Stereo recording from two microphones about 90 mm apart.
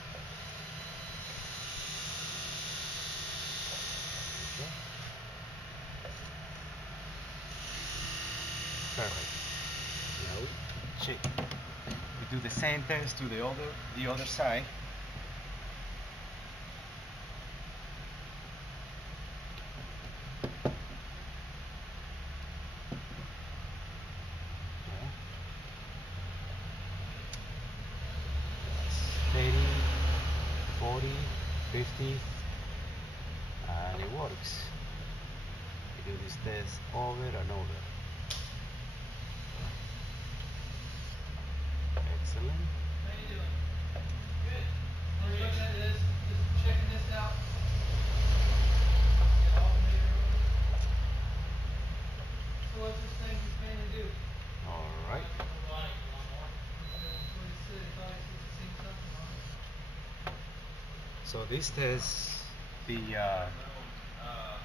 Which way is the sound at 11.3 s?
15° left (ahead or behind).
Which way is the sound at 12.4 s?
20° left (ahead or behind).